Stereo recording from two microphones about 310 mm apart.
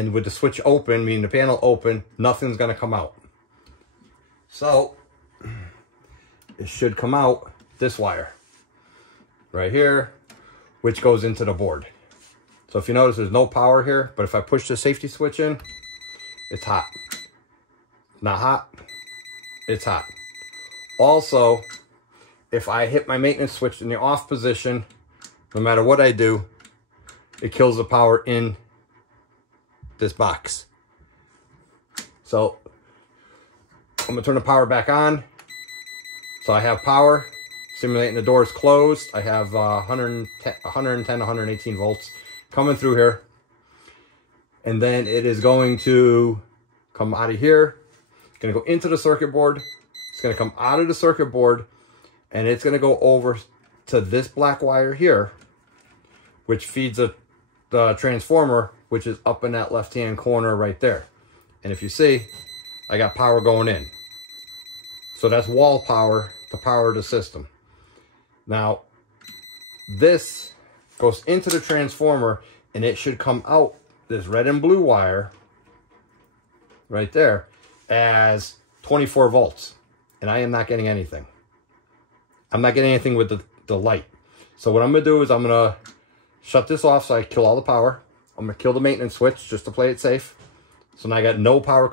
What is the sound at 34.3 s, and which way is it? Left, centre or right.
Speech, centre.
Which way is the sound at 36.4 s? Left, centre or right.
Centre.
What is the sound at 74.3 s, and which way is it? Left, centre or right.
Speech, centre.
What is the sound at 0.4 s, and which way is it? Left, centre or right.
Speech, centre.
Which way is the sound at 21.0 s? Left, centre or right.
Centre.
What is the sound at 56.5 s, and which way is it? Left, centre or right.
Speech, centre.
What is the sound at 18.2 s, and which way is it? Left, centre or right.
Speech, centre.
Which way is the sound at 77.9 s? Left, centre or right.
Left.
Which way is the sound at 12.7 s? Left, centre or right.
Left.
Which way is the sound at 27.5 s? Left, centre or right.
Centre.